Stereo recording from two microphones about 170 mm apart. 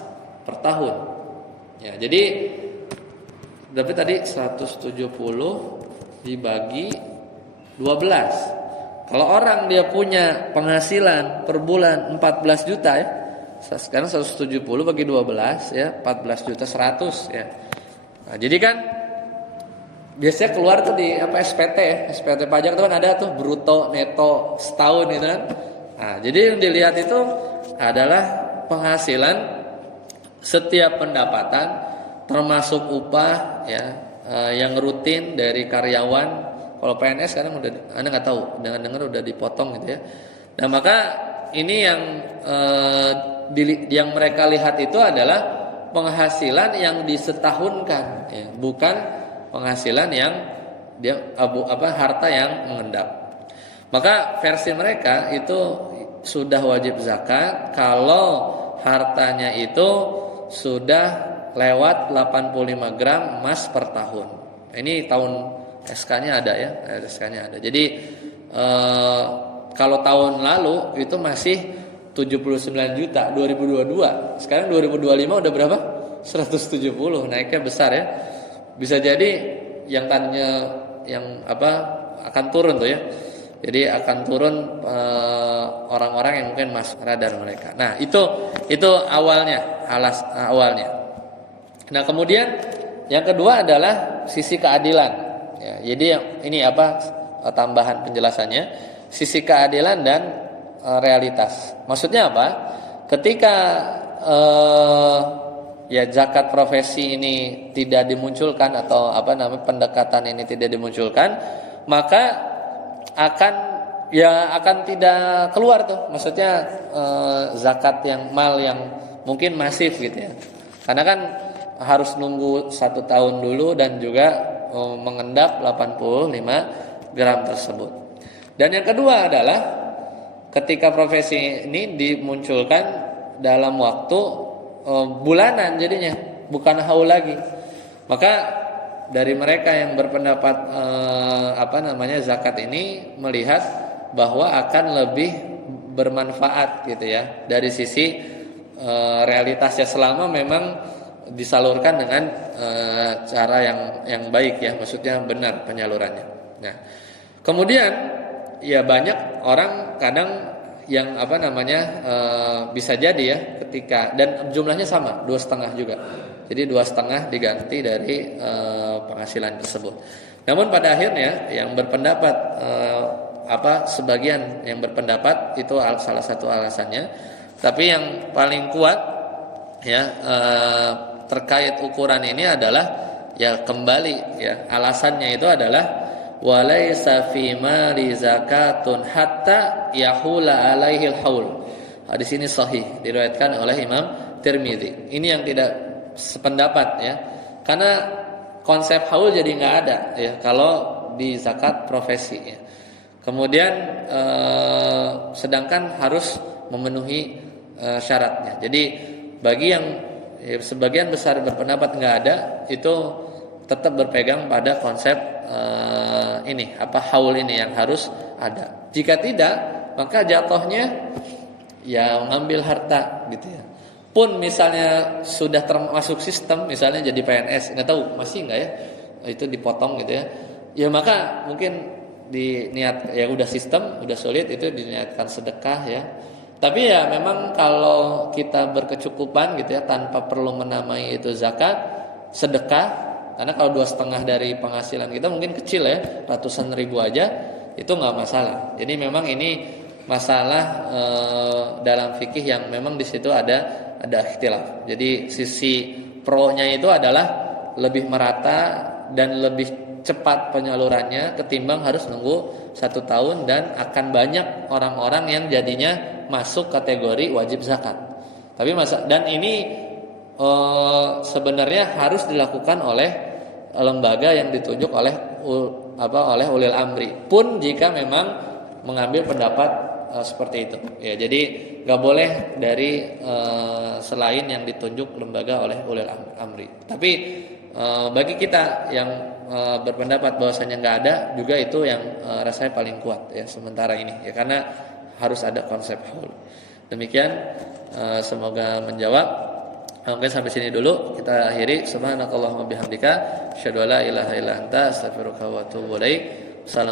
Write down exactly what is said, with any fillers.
per tahun. Ya, jadi berarti tadi seratus tujuh puluh dibagi dua belas. Kalau orang dia punya penghasilan per bulan empat belas juta ya. Sekarang seratus tujuh puluh bagi dua belas ya, empat belas juta seratus ya. Nah, jadi kan biasanya keluar tuh di apa S P T ya, S P T pajak itu kan ada tuh bruto, neto setahun gitu kan. Nah, jadi yang dilihat itu adalah penghasilan setiap pendapatan termasuk upah ya eh, yang rutin dari karyawan. Kalau P N S sekarang udah, Anda nggak tahu, dengar-dengar udah dipotong gitu ya. Nah maka ini yang eh, di, yang mereka lihat itu adalah penghasilan yang disetahunkan, ya, bukan penghasilan yang dia abu apa harta yang mengendap. Maka versi mereka itu sudah wajib zakat kalau hartanya itu sudah lewat delapan puluh lima gram emas per tahun. Ini tahun S K-nya ada ya, S K-nya ada. Jadi eh, kalau tahun lalu itu masih tujuh puluh sembilan juta dua ribu dua puluh dua. Sekarang dua ribu dua puluh lima udah berapa? seratus tujuh puluh, naiknya besar ya. Bisa jadi yang tadinya yang apa akan turun tuh ya. Jadi akan turun eh, orang-orang yang mungkin masuk radar mereka. Nah, itu itu awalnya, alas awalnya. Nah, kemudian yang kedua adalah sisi keadilan. Ya, jadi ini apa tambahan penjelasannya, sisi keadilan dan e, realitas. Maksudnya apa? Ketika e, ya zakat profesi ini tidak dimunculkan atau apa namanya pendekatan ini tidak dimunculkan, maka akan ya akan tidak keluar tuh. Maksudnya e, zakat yang mal yang mungkin masif gitu ya. Karena kan harus nunggu satu tahun dulu dan juga mengendap delapan puluh lima gram tersebut. Dan yang kedua adalah ketika profesi ini dimunculkan dalam waktu e, bulanan jadinya, bukan haul lagi. Maka dari mereka yang berpendapat e, apa namanya zakat ini melihat bahwa akan lebih bermanfaat gitu ya dari sisi e, realitasnya selama memang disalurkan dengan e, cara yang yang baik ya, maksudnya benar penyalurannya. Nah, Kemudian ya banyak orang kadang yang apa namanya e, bisa jadi ya ketika dan jumlahnya sama dua setengah juga. Jadi dua setengah diganti dari e, penghasilan tersebut. Namun pada akhirnya yang berpendapat e, apa sebagian yang berpendapat itu salah satu alasannya. Tapi yang paling kuat ya e, terkait ukuran ini adalah ya kembali ya alasannya itu adalah walaysa fi mali zakatun hatta yahula alaihi al-haul. Hadis ini sahih diriwayatkan oleh Imam Tirmidzi. Ini yang tidak sependapat ya. Karena konsep haul jadi enggak ada ya kalau di zakat profesi ya. Kemudian eh, sedangkan harus memenuhi eh, syaratnya. Jadi bagi yang ya, sebagian besar berpendapat enggak ada, itu tetap berpegang pada konsep uh, ini apa haul ini yang harus ada. Jika tidak, maka jatuhnya ya mengambil harta gitu ya. Pun misalnya sudah termasuk sistem, misalnya jadi P N S, nggak tahu masih nggak ya itu dipotong gitu ya. Ya maka mungkin diniat ya udah sistem, udah solid itu diniatkan sedekah ya. Tapi ya memang kalau kita berkecukupan gitu ya tanpa perlu menamai itu zakat, sedekah. Karena kalau dua setengah dari penghasilan kita mungkin kecil ya, ratusan ribu aja itu nggak masalah. Jadi memang ini masalah e, dalam fikih yang memang di situ ada ada ikhtilaf. Jadi sisi pro-nya itu adalah lebih merata dan lebih cepat penyalurannya ketimbang harus nunggu satu tahun dan akan banyak orang-orang yang jadinya masuk kategori wajib zakat. Tapi masa dan ini Uh, sebenarnya harus dilakukan oleh lembaga yang ditunjuk oleh ul, apa oleh ulil amri pun jika memang mengambil pendapat uh, seperti itu ya. Jadi nggak boleh dari uh, selain yang ditunjuk lembaga oleh ulil amri. Tapi uh, bagi kita yang uh, berpendapat bahwasanya nggak ada juga itu yang uh, rasanya paling kuat ya sementara ini ya karena harus ada konsep haul. Demikian uh, semoga menjawab. Oke, sampai sini dulu kita akhiri. Subhanakallahumma bihamdika asyhadu an la ilaha illa anta astaghfiruka wa atubu ilaik.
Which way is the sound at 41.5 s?
35° right (ahead or behind).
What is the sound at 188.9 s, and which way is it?
A man's voice, 35° right (ahead or behind).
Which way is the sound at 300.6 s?
35° right (ahead or behind).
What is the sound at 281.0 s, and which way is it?
A man's voice, 35° right (ahead or behind).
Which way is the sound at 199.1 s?
35° right (ahead or behind).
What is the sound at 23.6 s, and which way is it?
A man's voice, 35° right (ahead or behind).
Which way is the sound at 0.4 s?
40° right (ahead or behind).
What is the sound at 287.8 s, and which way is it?
A man's voice, 35° right (ahead or behind).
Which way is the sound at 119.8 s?
90° right.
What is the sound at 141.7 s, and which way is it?
A man's voice, 30° right (ahead or behind).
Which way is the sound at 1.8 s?
40° right (ahead or behind).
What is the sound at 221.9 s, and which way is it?
A man's voice, 30° right (ahead or behind).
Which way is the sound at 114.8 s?
30° right (ahead or behind).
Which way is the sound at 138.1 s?
35° right (ahead or behind).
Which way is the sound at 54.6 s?
35° right (ahead or behind).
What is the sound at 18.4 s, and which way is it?
A man's voice, 90° right.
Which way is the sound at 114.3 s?
40° right (ahead or behind).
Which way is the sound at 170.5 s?
35° right (ahead or behind).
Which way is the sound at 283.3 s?
35° right (ahead or behind).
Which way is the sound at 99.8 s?
25° right (ahead or behind).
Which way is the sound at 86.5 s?
30° right (ahead or behind).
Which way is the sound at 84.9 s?
30° right (ahead or behind).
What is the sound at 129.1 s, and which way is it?
A man's voice, 30° right (ahead or behind).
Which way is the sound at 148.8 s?
30° right (ahead or behind).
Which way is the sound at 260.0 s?
30° right (ahead or behind).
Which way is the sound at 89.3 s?
90° right.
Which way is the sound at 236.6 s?
35° right (ahead or behind).